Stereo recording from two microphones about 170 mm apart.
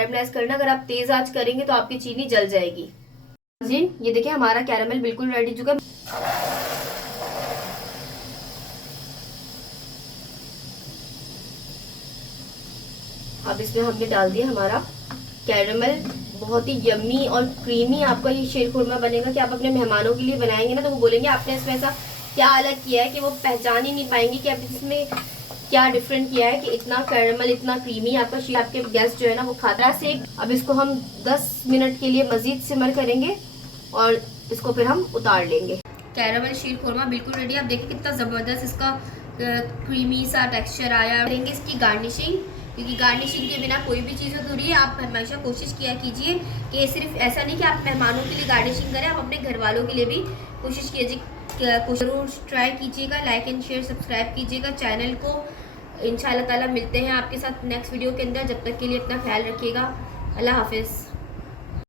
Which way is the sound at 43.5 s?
70° right (ahead or behind).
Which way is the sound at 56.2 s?
60° right (ahead or behind).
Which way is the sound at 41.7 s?
55° right (ahead or behind).